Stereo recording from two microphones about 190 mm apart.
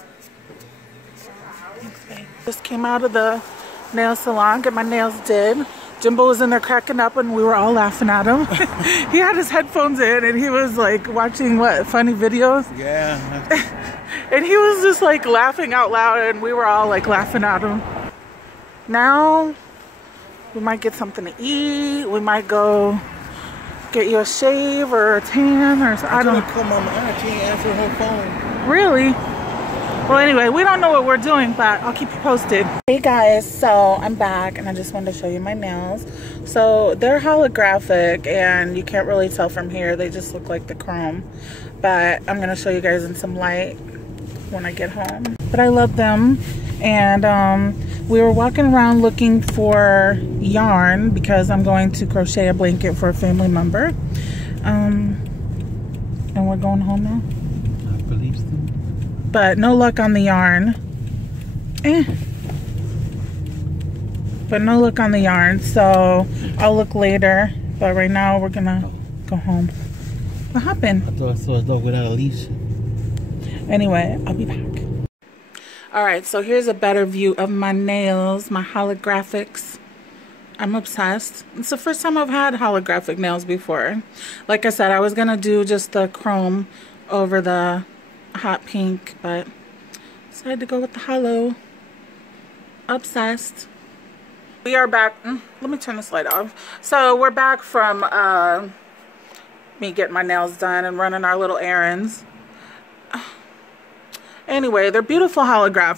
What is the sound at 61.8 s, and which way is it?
Speech, centre (ahead or behind).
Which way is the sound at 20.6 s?
10° right (ahead or behind).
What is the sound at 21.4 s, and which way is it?
Speech, 10° right (ahead or behind).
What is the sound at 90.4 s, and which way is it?
Speech, 5° left (ahead or behind).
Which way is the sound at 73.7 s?
Centre (ahead or behind).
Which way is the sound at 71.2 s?
45° right (ahead or behind).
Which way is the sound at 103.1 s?
Centre (ahead or behind).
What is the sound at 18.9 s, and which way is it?
Speech, 10° right (ahead or behind).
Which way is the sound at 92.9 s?
5° left (ahead or behind).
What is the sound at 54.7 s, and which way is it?
Speech, centre (ahead or behind).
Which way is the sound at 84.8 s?
5° left (ahead or behind).